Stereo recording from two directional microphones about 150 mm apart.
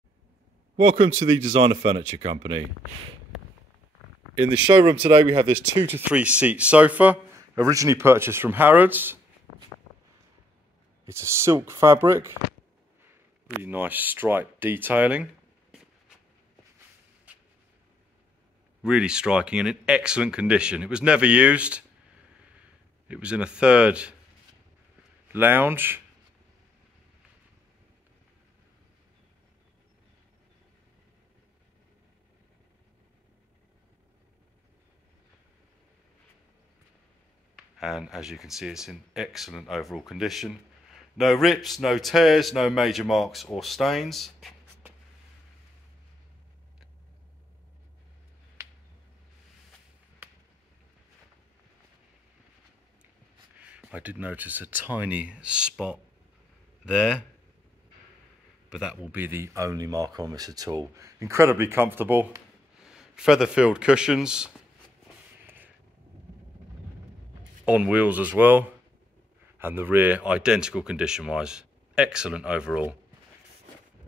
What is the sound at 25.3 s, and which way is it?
Speech, 15° right (ahead or behind).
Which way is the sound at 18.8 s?
5° right (ahead or behind).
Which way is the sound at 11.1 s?
15° right (ahead or behind).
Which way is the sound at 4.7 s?
25° right (ahead or behind).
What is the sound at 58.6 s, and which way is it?
Speech, 5° right (ahead or behind).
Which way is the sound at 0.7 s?
40° right (ahead or behind).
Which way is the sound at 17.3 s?
10° right (ahead or behind).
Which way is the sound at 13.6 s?
15° right (ahead or behind).